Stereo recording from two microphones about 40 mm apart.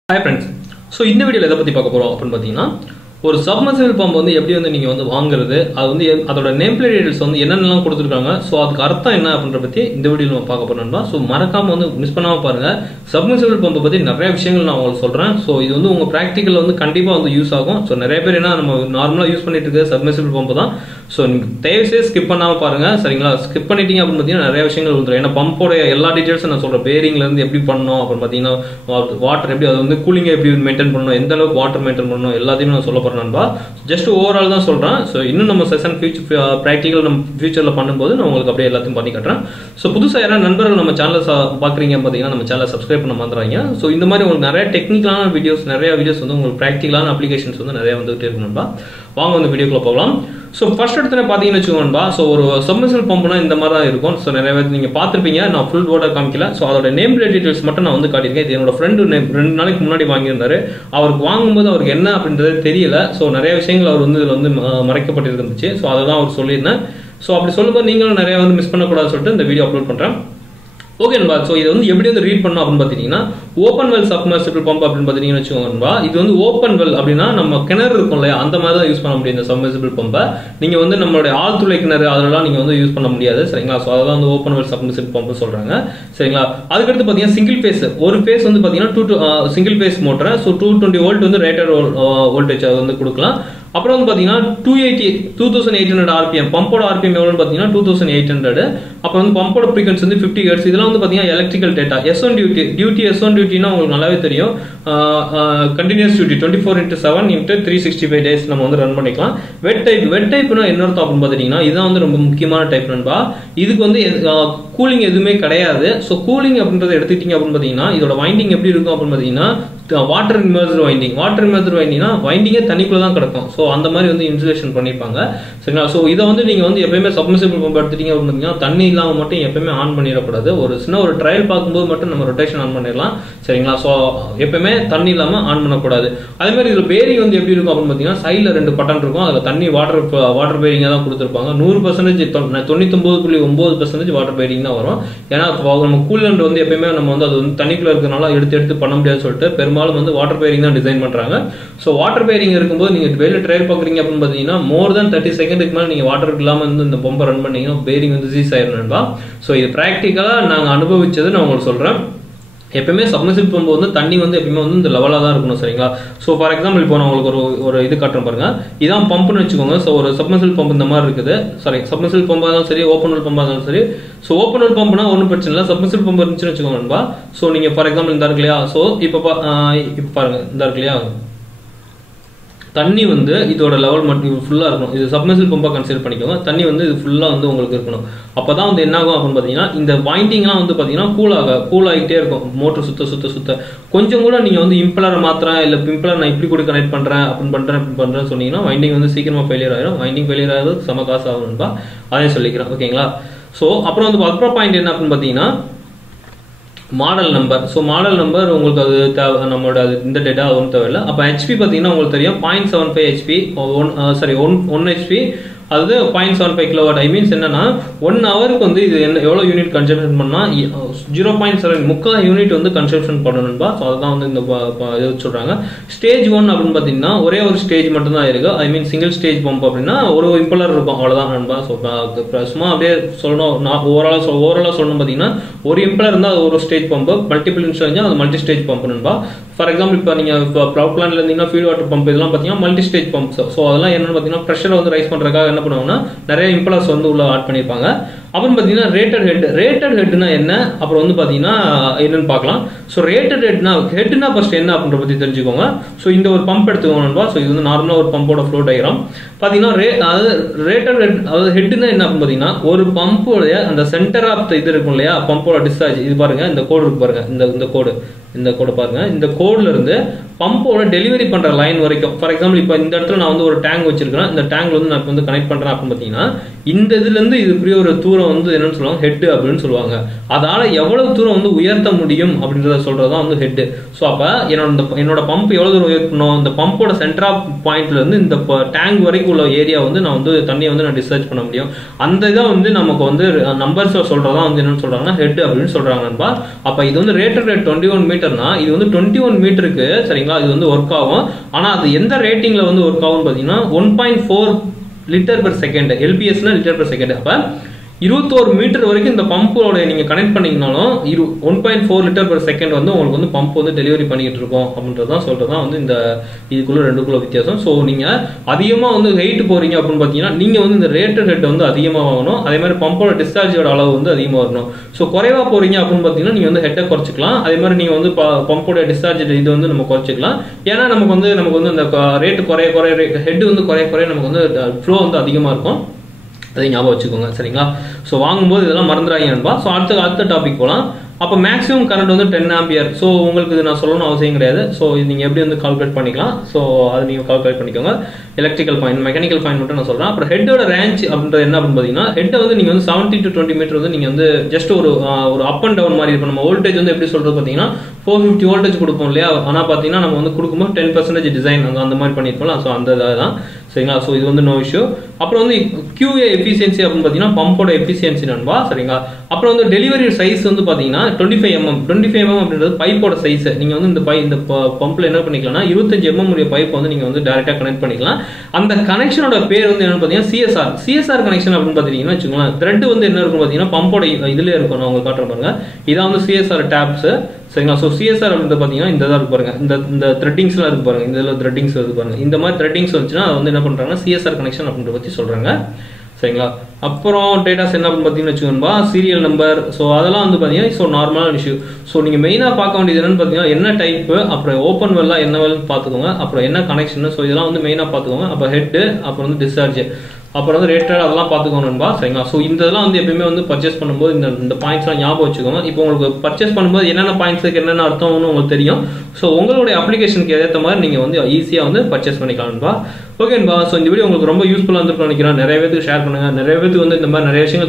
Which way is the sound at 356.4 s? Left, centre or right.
Centre.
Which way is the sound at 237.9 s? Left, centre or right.
Centre.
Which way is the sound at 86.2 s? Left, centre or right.
Centre.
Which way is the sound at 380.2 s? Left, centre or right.
Centre.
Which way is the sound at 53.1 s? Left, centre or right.
Centre.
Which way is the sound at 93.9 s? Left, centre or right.
Centre.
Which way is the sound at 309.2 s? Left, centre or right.
Centre.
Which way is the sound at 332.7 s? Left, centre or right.
Centre.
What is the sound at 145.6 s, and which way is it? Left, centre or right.
A man's voice, centre.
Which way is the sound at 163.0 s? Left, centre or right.
Right.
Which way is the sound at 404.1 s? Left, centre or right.
Centre.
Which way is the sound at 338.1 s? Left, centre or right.
Centre.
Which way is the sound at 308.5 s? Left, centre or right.
Centre.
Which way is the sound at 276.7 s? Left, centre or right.
Centre.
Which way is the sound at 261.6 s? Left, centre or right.
Centre.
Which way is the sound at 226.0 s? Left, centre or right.
Centre.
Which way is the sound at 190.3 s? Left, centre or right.
Centre.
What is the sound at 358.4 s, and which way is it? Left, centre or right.
A man's voice, centre.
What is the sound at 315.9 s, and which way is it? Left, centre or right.
A man's voice, centre.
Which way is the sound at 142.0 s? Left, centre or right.
Centre.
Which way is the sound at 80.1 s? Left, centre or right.
Centre.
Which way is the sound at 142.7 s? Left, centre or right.
Centre.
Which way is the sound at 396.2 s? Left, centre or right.
Centre.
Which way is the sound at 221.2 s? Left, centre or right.
Centre.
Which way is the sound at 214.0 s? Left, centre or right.
Centre.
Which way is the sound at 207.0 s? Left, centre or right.
Centre.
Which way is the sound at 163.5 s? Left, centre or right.
Centre.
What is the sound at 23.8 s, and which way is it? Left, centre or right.
Speech, centre.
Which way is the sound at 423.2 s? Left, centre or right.
Centre.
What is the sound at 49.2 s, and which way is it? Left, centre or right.
Speech, centre.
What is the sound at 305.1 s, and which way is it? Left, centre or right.
Speech, centre.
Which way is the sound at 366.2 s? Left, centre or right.
Centre.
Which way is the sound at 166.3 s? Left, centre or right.
Centre.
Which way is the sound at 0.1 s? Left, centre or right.
Centre.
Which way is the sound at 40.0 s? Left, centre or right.
Centre.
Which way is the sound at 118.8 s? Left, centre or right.
Centre.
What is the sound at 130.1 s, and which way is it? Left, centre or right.
A man's voice, centre.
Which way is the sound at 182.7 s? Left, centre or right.
Centre.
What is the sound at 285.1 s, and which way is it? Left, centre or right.
Speech, centre.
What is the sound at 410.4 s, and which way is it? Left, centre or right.
A man's voice, centre.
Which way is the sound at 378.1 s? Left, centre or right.
Centre.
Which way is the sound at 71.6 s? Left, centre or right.
Centre.